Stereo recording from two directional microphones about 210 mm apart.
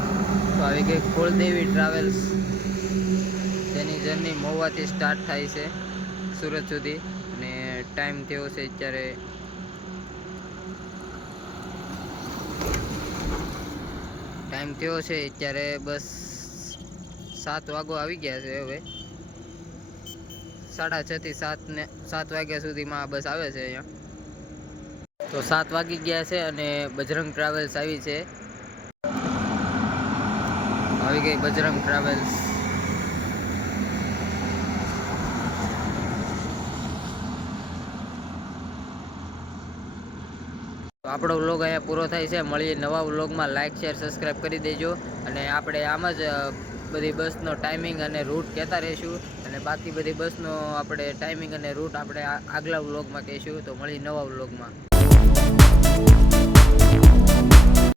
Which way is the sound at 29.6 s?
30° right (ahead or behind).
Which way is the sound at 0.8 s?
55° right (ahead or behind).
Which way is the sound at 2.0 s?
55° right (ahead or behind).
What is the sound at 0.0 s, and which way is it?
Vehicle, 25° right (ahead or behind).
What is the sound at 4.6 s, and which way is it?
Speech, 5° right (ahead or behind).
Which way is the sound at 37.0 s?
25° right (ahead or behind).